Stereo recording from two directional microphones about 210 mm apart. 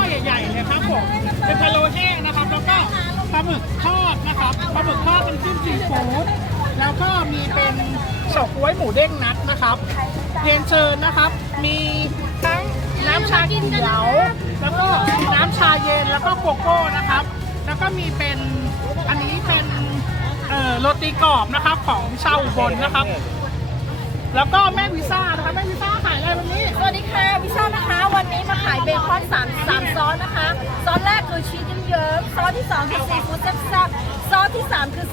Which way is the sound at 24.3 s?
Centre (ahead or behind).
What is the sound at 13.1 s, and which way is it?
Speech, 10° right (ahead or behind).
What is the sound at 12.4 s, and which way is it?
Music, 5° left (ahead or behind).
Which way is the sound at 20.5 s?
Centre (ahead or behind).